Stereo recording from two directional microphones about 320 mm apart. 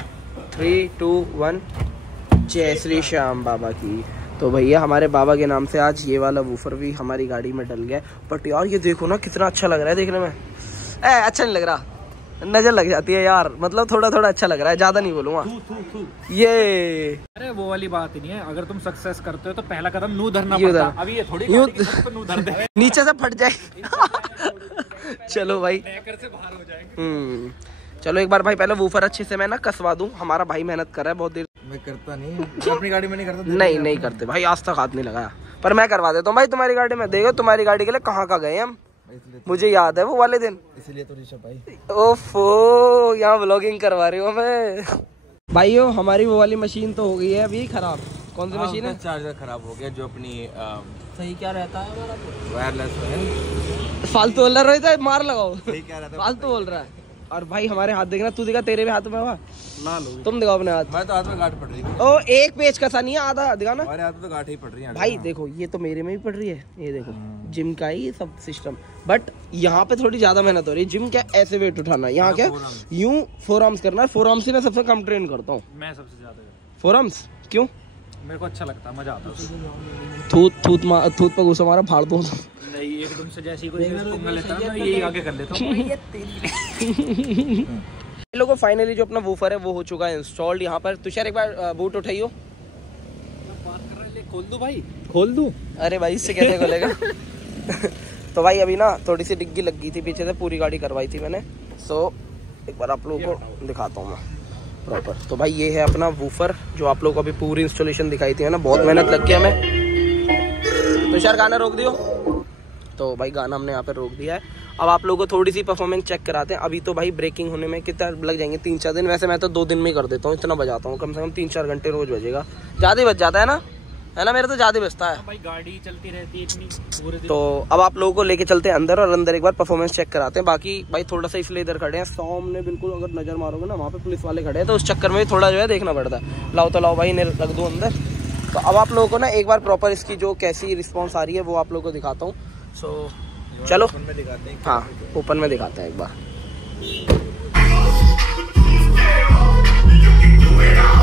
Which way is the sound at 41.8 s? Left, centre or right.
Centre.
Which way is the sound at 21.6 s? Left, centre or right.
Centre.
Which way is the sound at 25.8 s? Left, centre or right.
Right.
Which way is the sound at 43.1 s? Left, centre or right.
Centre.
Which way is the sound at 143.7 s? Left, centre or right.
Centre.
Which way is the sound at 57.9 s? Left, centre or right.
Centre.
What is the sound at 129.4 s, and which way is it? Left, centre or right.
Speech, centre.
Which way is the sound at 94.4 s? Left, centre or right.
Left.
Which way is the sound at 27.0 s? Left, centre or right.
Centre.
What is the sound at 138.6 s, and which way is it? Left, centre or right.
Speech, centre.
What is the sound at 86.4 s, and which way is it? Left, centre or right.
Speech, centre.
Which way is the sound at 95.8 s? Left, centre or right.
Centre.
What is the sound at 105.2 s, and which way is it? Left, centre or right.
Speech, centre.